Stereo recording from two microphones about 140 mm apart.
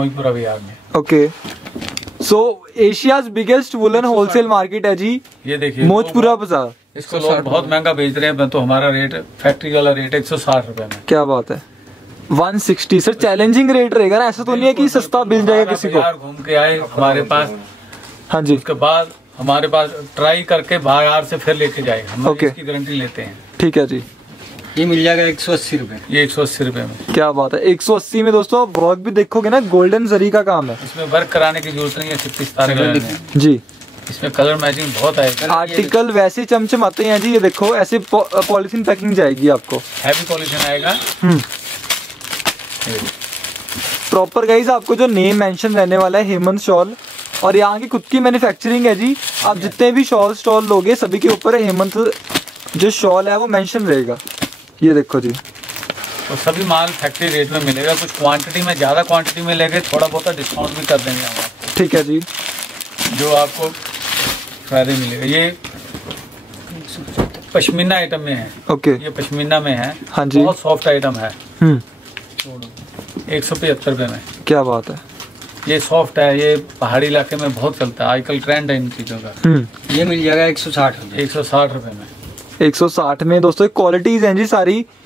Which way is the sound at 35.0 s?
5° left (ahead or behind).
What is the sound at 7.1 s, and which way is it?
Speech, 30° right (ahead or behind).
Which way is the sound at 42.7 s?
10° left (ahead or behind).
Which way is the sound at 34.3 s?
5° right (ahead or behind).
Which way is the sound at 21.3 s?
5° right (ahead or behind).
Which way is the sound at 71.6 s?
Centre (ahead or behind).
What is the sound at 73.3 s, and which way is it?
Speech, 10° right (ahead or behind).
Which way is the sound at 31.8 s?
15° left (ahead or behind).